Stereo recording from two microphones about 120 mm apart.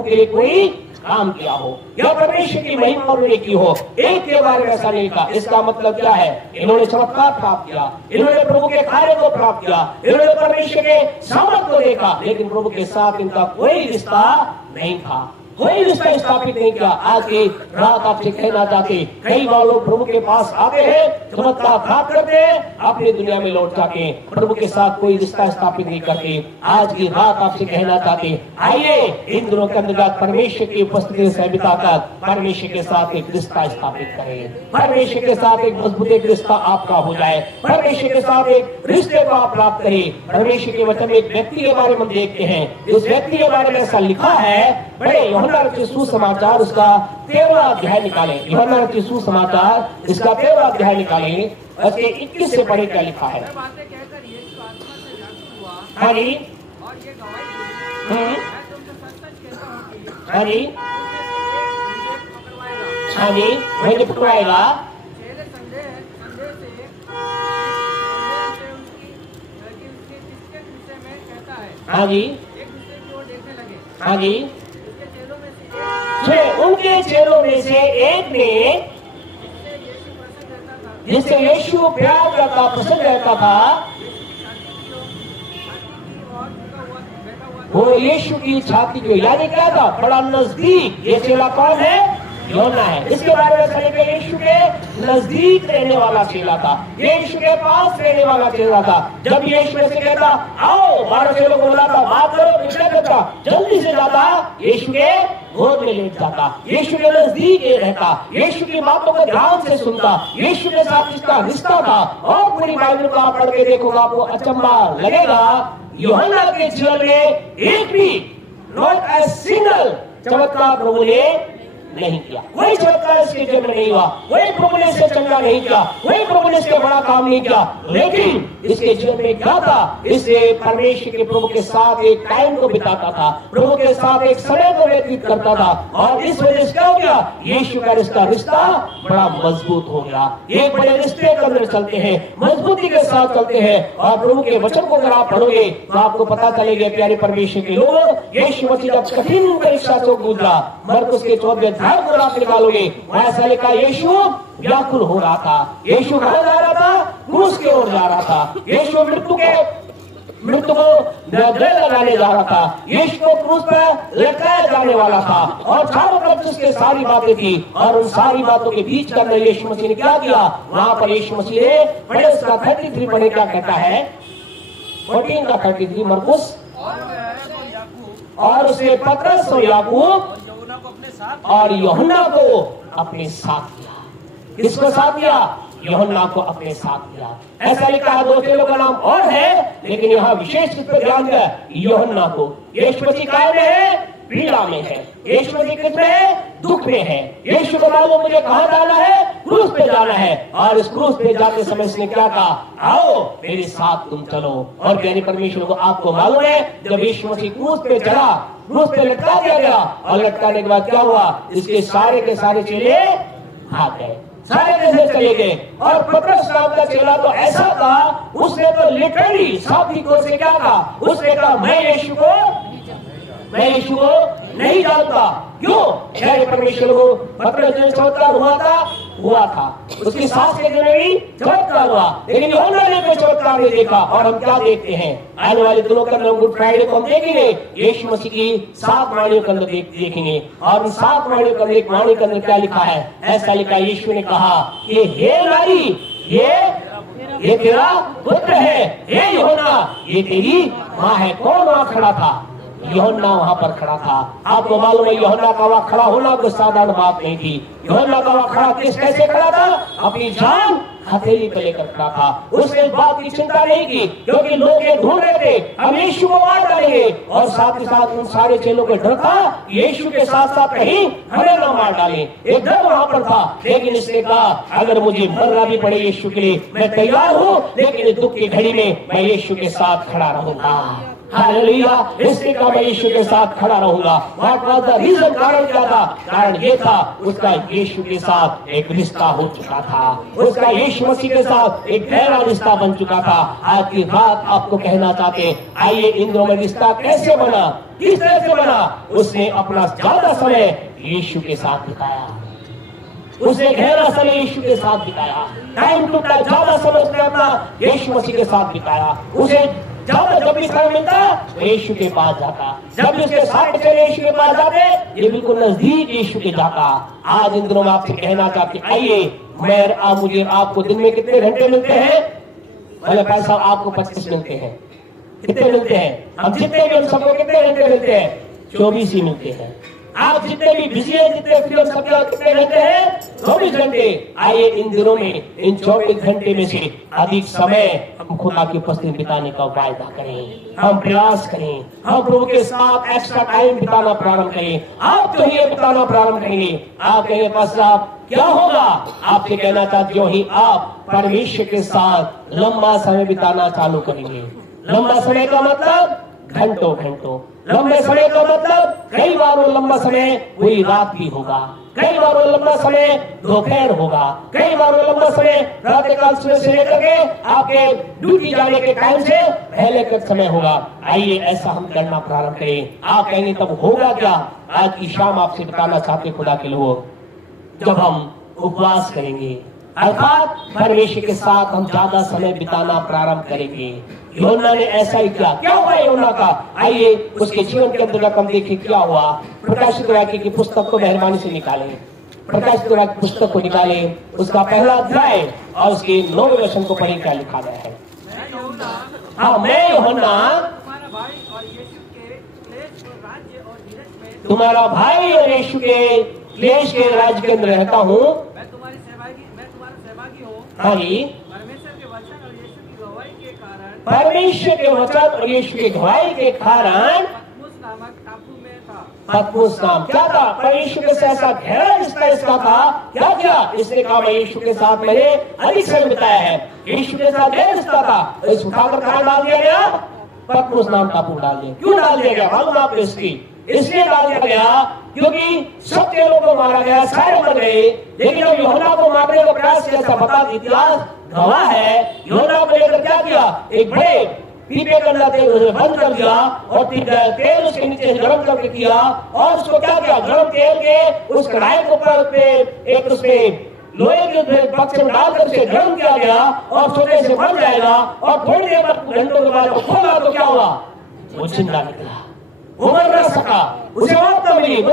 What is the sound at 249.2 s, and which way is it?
A man's voice, 60° left (ahead or behind).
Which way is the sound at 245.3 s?
60° left (ahead or behind).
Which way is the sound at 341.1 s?
60° left (ahead or behind).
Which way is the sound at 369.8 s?
60° left (ahead or behind).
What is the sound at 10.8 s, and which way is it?
A man's voice, 55° left (ahead or behind).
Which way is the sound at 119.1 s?
60° left (ahead or behind).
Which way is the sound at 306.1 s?
60° left (ahead or behind).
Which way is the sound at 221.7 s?
60° left (ahead or behind).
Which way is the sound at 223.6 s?
60° left (ahead or behind).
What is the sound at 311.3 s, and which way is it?
A man's voice, 60° left (ahead or behind).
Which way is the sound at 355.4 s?
60° left (ahead or behind).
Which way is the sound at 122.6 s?
60° left (ahead or behind).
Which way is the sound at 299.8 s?
60° left (ahead or behind).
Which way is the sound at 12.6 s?
60° left (ahead or behind).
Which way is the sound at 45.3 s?
60° left (ahead or behind).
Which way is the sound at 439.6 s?
60° left (ahead or behind).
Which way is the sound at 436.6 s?
55° left (ahead or behind).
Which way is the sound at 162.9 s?
60° left (ahead or behind).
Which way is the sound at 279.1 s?
60° left (ahead or behind).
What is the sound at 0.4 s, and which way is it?
A man's voice, 60° left (ahead or behind).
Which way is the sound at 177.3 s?
25° right (ahead or behind).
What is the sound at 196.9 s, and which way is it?
A man's voice, 60° left (ahead or behind).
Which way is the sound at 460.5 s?
60° left (ahead or behind).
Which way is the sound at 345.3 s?
60° left (ahead or behind).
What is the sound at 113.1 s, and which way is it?
A man's voice, 60° left (ahead or behind).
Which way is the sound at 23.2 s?
60° left (ahead or behind).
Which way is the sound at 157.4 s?
60° left (ahead or behind).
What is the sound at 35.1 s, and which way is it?
A man's voice, 60° left (ahead or behind).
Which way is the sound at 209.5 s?
60° left (ahead or behind).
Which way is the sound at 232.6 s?
60° left (ahead or behind).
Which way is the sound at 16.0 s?
60° left (ahead or behind).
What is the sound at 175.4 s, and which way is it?
A man's voice, 60° left (ahead or behind).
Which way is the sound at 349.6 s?
60° left (ahead or behind).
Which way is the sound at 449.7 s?
55° left (ahead or behind).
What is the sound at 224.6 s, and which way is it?
A man's voice, 20° left (ahead or behind).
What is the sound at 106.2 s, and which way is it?
A man's voice, 60° left (ahead or behind).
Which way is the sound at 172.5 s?
60° left (ahead or behind).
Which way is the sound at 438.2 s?
60° left (ahead or behind).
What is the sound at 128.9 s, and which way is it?
A man's voice, 60° left (ahead or behind).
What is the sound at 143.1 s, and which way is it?
A man's voice, 60° left (ahead or behind).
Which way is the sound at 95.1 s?
60° left (ahead or behind).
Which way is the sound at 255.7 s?
60° left (ahead or behind).